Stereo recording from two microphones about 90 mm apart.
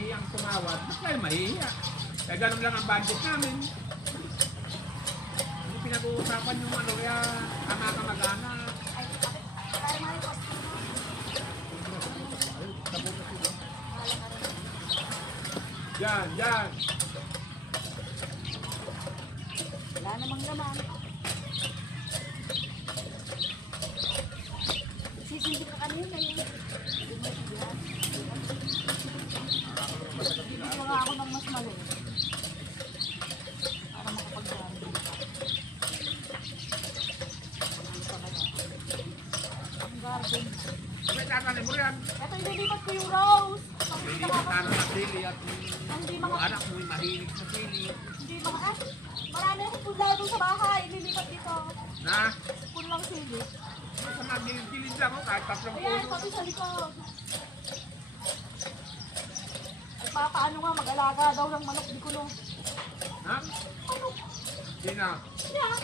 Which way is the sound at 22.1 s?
45° left (ahead or behind).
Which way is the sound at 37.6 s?
45° left (ahead or behind).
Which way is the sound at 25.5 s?
45° left (ahead or behind).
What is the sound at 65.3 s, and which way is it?
A woman's voice, 50° left (ahead or behind).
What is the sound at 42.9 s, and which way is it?
Music, 40° left (ahead or behind).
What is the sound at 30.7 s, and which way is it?
Clip-clop, 40° left (ahead or behind).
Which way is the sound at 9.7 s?
45° left (ahead or behind).